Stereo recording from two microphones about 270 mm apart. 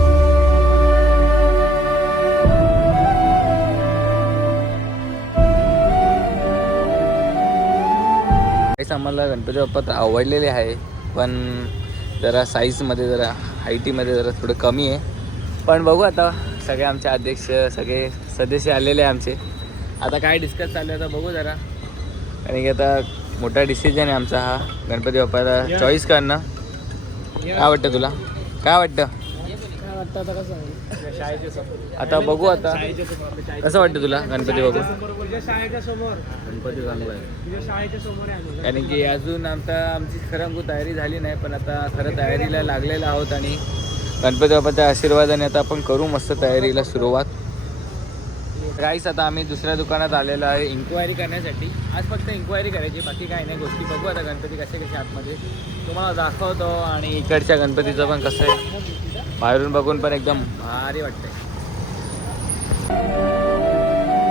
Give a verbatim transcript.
आम्हाला गणपती बाप्पा आवडलेले आहे, पण जरा साईजमध्ये जरा हाईटीमध्ये जरा थोडं कमी आहे. पण बघू आता, सगळे आमचे अध्यक्ष सगळे सदस्य आलेले आहे आमचे. आता काय डिस्कस चालू आहे आता बघू जरा, कारण की आता मोठा डिसिजन आहे आमचा हा गणपती बाप्पाला चॉईस करणं. काय वाटतं तुला, काय वाटतं? आता बघू आता कसं वाटतं तुला गणपती बाप्पा? गणपती चांगला आहे, कारण की अजून आमचा आमची खरं तयारी झाली नाही, पण आता खरं तयारीला लागलेला आहोत आणि गणपती बाप्पाच्या आशीर्वादाने आता आपण करू मस्त तयारीला सुरुवात. गाईस आता आम्ही दुसऱ्या दुकानात आलेलो आहे इन्क्वायरी करण्यासाठी. आज फक्त इन्क्वायरी करायची, बाकी काही नाही गोष्टी. बघू आता गणपती कसे कसे आतमध्ये तुम्हाला दाखवतो, आणि इकडच्या गणपतीचं पण कसं आहे बाहेरून बघून पण एकदम भारी वाटतंय.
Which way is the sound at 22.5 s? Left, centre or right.
Centre.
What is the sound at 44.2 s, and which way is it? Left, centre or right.
Speech, centre.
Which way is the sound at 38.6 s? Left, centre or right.
Left.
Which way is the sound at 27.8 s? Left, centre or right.
Centre.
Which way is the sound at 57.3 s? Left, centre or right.
Centre.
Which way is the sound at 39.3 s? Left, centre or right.
Centre.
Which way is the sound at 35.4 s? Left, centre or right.
Left.